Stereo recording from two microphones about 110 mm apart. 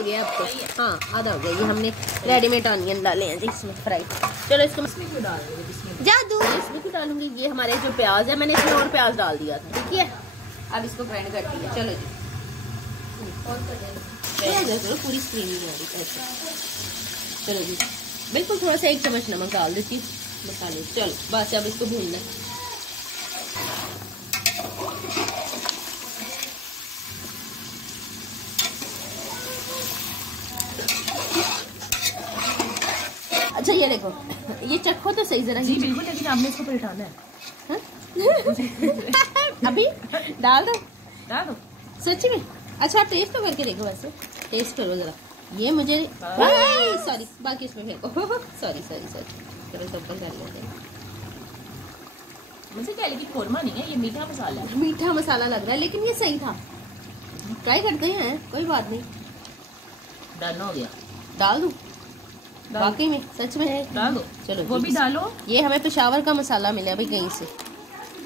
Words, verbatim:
ये आपको हाँ आधा हो गया। ये हमने रेडीमेड ऑनियन डाले हैं जी इसमें फ्राई। चलो इसको इसमें डाल दूंगी, जादू इसमें क्यों डालूंगी। ये हमारे जो प्याज है मैंने इसमें और प्याज डाल दिया था, ठीक है। अब इसको ग्राइंड कर दिया। चलो जी चलो पूरी स्क्रीन नहीं आ रही ऐसे। चलो जी बिल्कुल थोड़ा सा एक चम्मच नमक डाल देती मसाले। चलो बस अब इसको भूनना है। अच्छा ये देखो ये चखो तो सही जरा। जी बिल्कुल, लेकिन आपने इसको पलटाना है। अभी डाल दो डाल दो सच्ची में। अच्छा आप टेस्ट तो करके देखो, वैसे टेस्ट करो जरा। ये मुझे सॉरी बाकी इसमें फेंको, सॉरी सॉरी सॉरी चलो सब कर लेते हैं। मुझे क्या लेकिन कोरमा नहीं है, ये मीठा मसाला है। मीठा मसाला लग रहा है लेकिन ये सही था। ट्राई करते हैं, कोई बात नहीं। डालना हो गया, डाल दूं बाकी में सच में डाल दो। चलो वो भी डालो। ये हमें पेशावर का मसाला मिला भाई कहीं से।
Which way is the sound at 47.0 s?
50° right (ahead or behind).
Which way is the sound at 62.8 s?
50° right (ahead or behind).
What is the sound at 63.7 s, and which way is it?
Speech, 25° left (ahead or behind).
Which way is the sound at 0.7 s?
45° left (ahead or behind).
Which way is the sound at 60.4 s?
25° left (ahead or behind).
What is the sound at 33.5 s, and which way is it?
A woman's voice, 35° right (ahead or behind).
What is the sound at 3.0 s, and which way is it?
Speech, 20° left (ahead or behind).